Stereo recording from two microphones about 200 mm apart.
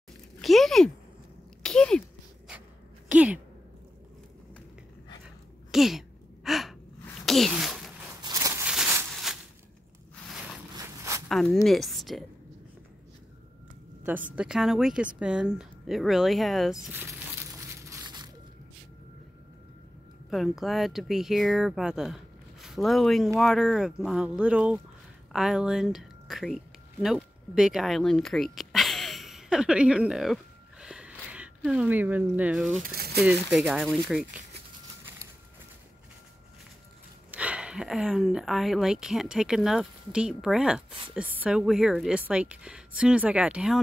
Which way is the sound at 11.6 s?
Centre (ahead or behind).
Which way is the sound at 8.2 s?
15° right (ahead or behind).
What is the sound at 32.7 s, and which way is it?
Speech, 45° right (ahead or behind).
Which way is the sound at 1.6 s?
5° left (ahead or behind).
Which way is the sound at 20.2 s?
Centre (ahead or behind).